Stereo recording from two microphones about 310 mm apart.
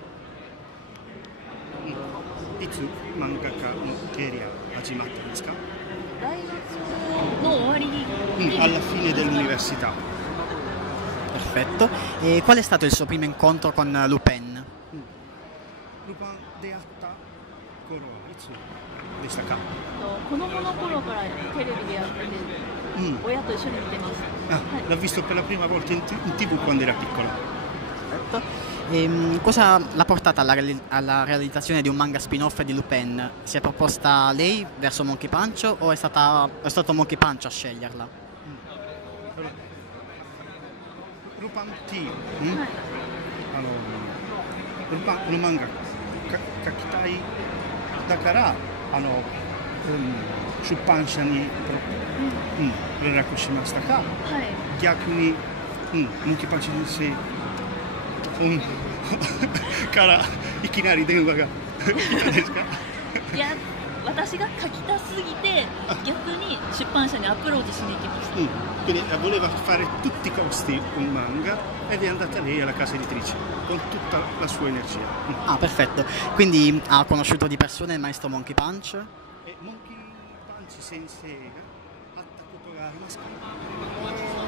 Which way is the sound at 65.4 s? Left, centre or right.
Right.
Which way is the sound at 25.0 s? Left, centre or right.
Right.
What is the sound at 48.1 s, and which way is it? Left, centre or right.
Speech, right.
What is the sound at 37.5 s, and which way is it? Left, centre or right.
Speech, right.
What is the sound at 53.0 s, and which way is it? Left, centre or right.
Speech, right.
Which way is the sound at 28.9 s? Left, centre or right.
Centre.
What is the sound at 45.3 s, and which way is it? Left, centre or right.
Speech, right.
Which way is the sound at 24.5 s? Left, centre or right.
Right.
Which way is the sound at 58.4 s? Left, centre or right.
Right.